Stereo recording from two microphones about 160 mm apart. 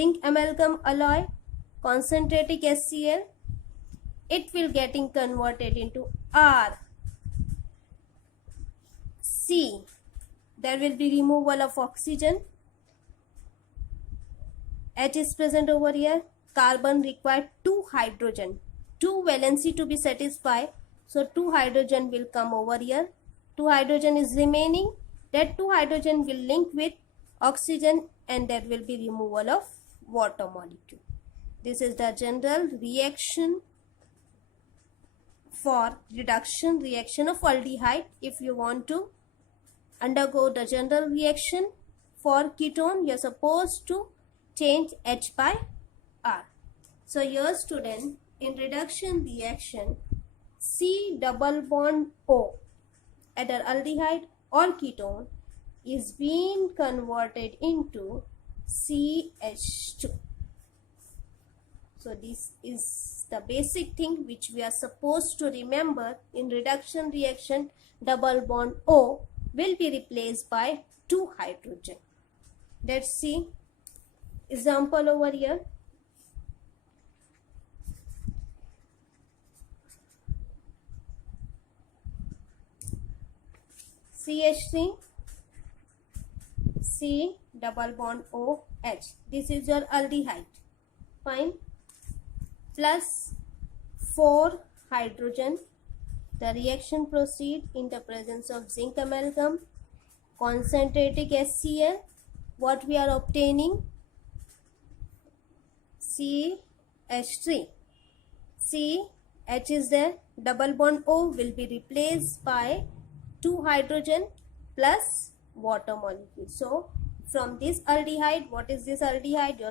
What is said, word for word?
zinc amalgam alloy, concentrating H C l, it will getting converted into R C. There will be removal of oxygen. H is present over here. Carbon required two hydrogen, two valency to be satisfied. So two hydrogen will come over here. Two hydrogen is remaining. That two hydrogen will link with oxygen and there will be removal of water molecule. This is the general reaction for reduction reaction of aldehyde. If you want to undergo the general reaction for ketone, you are supposed to change H by R. So here student, in reduction reaction, C double bond O, either aldehyde or ketone, is being converted into C H two. So this is the basic thing which we are supposed to remember. In reduction reaction, double bond O will be replaced by two hydrogen. Let's see example over here. C H three, C double bond O H. This is your aldehyde. Fine. Plus four hydrogen. The reaction proceed in the presence of zinc amalgam, concentrating H C l. What we are obtaining? C H three. C, H is there. Double bond O will be replaced by two hydrogen plus water molecule. So from this aldehyde, what is this aldehyde?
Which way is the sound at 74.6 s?
40° left (ahead or behind).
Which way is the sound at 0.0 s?
50° left (ahead or behind).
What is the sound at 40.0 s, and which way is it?
Speech, 55° left (ahead or behind).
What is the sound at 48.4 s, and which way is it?
Speech, 65° left (ahead or behind).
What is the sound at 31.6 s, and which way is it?
Speech, 55° left (ahead or behind).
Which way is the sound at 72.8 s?
50° left (ahead or behind).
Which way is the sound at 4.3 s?
45° left (ahead or behind).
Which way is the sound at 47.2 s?
60° left (ahead or behind).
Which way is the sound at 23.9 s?
50° left (ahead or behind).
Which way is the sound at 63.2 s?
35° left (ahead or behind).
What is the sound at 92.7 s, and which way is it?
A woman's voice, 40° left (ahead or behind).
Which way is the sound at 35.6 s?
60° left (ahead or behind).